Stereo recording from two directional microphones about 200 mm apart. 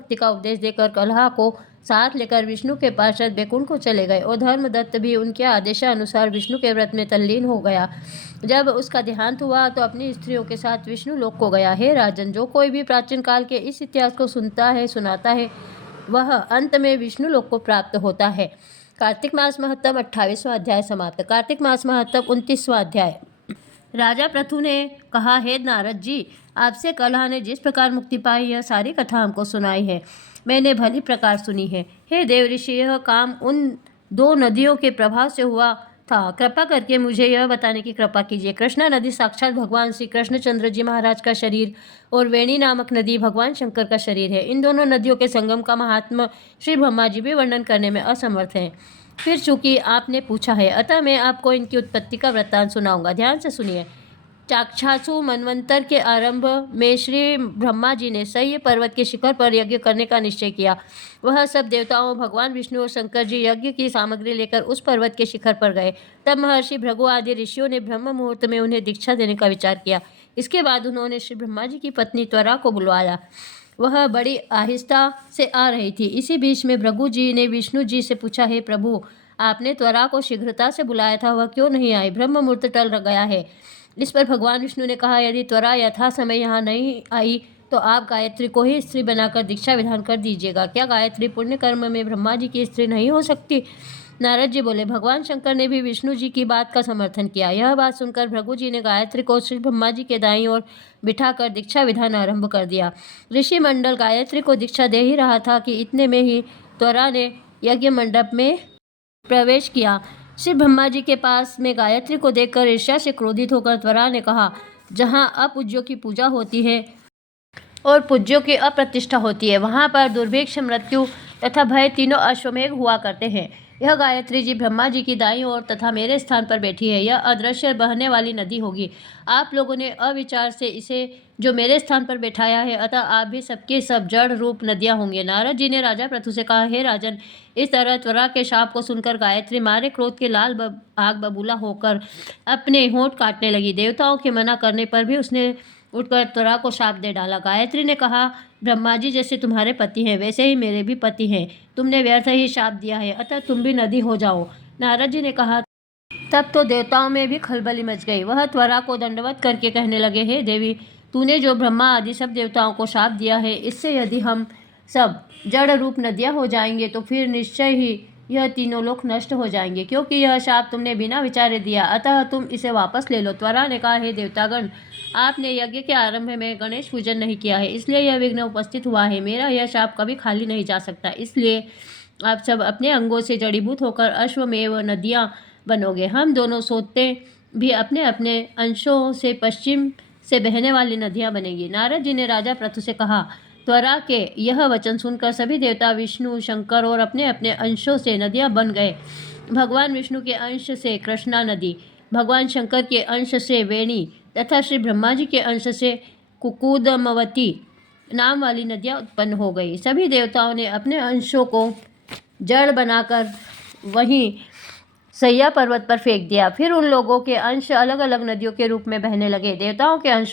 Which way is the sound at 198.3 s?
20° left (ahead or behind).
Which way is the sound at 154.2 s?
30° left (ahead or behind).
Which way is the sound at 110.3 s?
50° left (ahead or behind).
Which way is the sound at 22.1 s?
45° left (ahead or behind).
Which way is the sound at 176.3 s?
25° left (ahead or behind).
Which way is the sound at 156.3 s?
15° left (ahead or behind).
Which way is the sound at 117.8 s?
Centre (ahead or behind).